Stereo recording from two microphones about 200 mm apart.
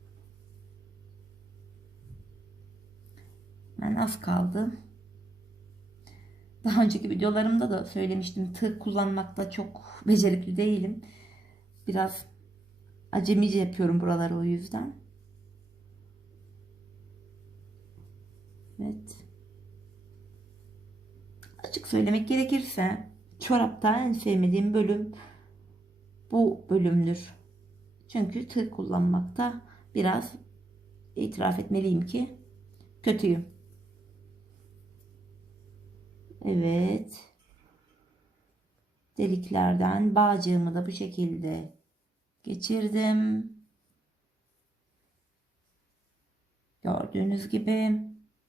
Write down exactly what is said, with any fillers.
Yani az kaldı. Daha önceki videolarımda da söylemiştim. Tığ kullanmakta çok becerikli değilim. Biraz acemice yapıyorum buraları o yüzden. Evet. Açık söylemek gerekirse çorapta en sevmediğim bölüm bu bölümdür. Çünkü tığ kullanmakta biraz itiraf etmeliyim ki kötüyüm. Evet. Deliklerden bağcığımı da bu şekilde geçirdim. Gördüğünüz gibi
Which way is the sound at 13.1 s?
20° left (ahead or behind).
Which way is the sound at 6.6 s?
25° left (ahead or behind).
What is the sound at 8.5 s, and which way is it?
Speech, 55° left (ahead or behind).